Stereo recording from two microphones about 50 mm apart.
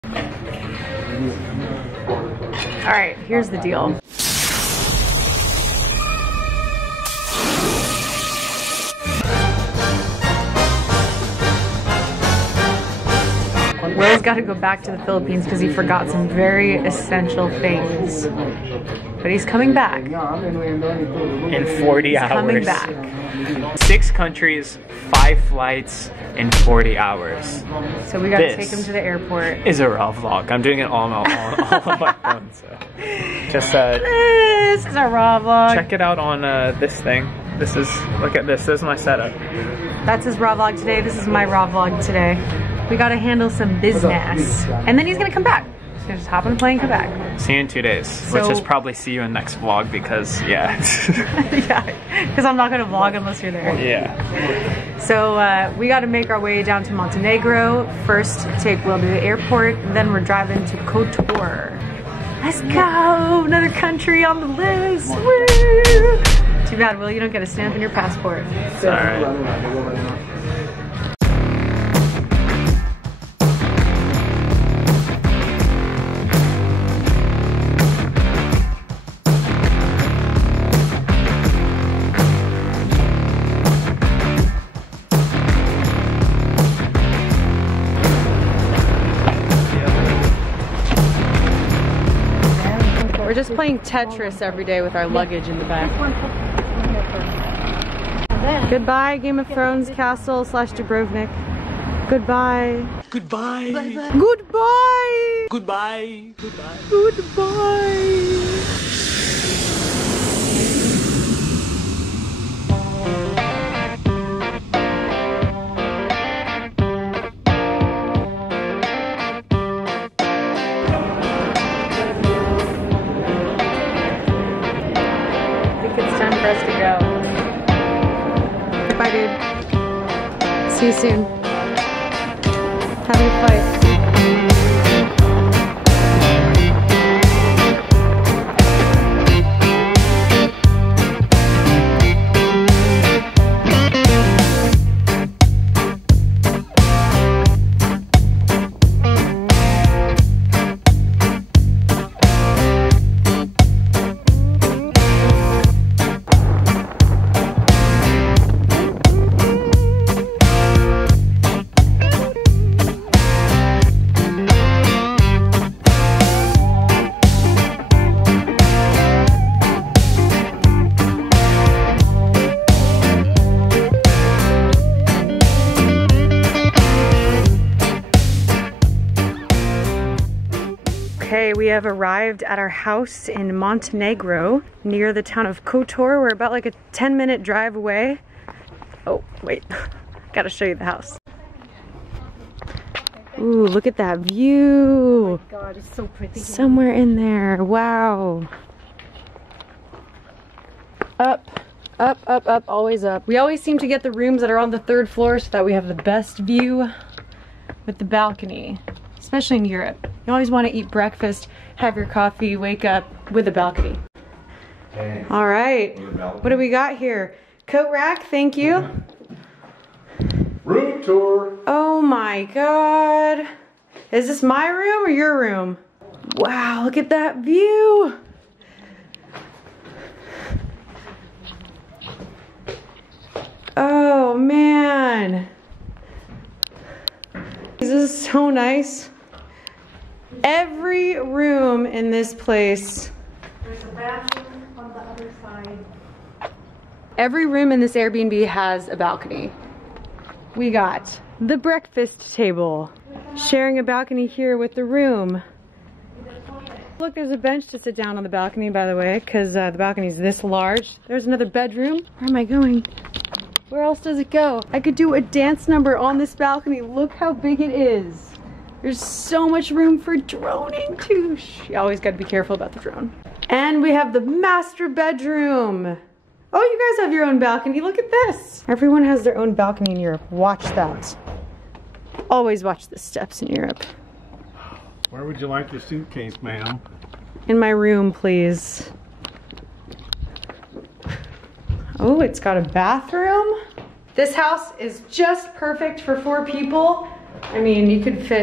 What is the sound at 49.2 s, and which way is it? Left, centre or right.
Speech, centre.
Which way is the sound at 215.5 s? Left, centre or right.
Centre.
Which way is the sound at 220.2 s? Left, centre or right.
Right.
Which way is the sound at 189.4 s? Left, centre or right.
Right.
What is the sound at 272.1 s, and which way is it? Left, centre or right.
A woman's voice, right.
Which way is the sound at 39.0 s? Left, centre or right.
Right.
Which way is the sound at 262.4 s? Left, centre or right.
Right.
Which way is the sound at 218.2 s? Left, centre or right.
Centre.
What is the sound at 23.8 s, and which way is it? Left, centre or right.
Speech, centre.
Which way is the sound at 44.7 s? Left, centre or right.
Right.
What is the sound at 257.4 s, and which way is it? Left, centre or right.
Speech, left.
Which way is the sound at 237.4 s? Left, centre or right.
Right.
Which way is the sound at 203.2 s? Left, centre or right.
Centre.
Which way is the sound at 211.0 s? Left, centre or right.
Centre.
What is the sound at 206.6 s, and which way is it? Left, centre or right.
Speech, right.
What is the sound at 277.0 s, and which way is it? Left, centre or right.
A woman's voice, centre.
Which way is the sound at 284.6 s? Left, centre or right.
Left.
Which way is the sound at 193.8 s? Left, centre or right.
Centre.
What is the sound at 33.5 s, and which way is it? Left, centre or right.
A woman's voice, right.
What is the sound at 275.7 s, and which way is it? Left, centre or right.
A woman's voice, centre.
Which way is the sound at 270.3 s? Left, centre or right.
Right.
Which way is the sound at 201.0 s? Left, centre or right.
Right.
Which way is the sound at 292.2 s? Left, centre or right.
Centre.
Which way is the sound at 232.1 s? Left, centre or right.
Right.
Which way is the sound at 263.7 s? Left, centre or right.
Right.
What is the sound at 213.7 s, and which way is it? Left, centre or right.
Speech, right.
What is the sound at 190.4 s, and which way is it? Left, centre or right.
Speech, centre.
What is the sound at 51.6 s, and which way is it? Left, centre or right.
A woman's voice, right.